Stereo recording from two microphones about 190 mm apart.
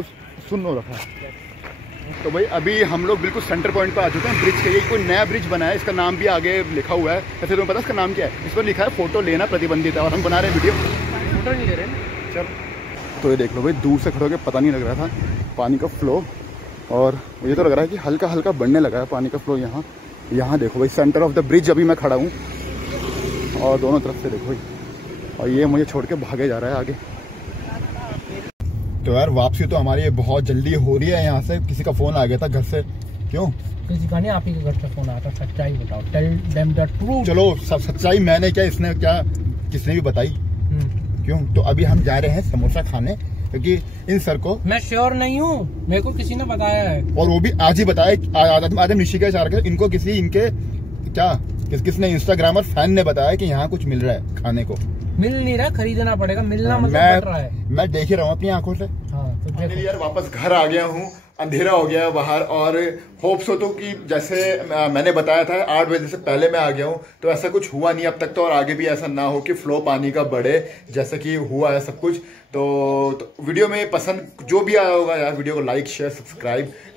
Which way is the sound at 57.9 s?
5° right (ahead or behind).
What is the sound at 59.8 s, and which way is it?
A man's voice, 5° left (ahead or behind).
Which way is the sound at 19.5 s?
5° right (ahead or behind).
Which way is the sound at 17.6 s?
5° right (ahead or behind).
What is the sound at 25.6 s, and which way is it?
Speech, centre (ahead or behind).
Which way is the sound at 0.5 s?
30° right (ahead or behind).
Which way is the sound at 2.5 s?
5° right (ahead or behind).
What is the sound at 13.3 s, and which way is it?
Speech, 5° left (ahead or behind).